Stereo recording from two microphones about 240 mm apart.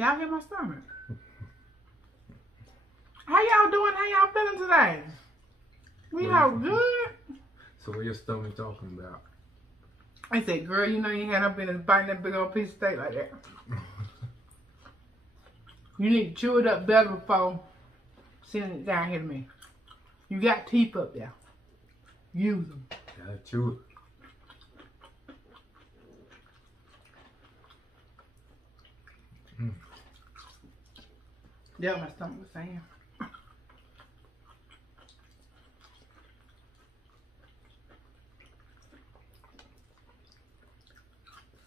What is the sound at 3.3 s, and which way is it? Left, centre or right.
A woman's voice, centre.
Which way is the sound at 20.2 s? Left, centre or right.
Centre.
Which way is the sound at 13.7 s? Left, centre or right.
Centre.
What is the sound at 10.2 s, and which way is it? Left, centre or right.
Speech, centre.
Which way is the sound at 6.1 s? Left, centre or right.
Centre.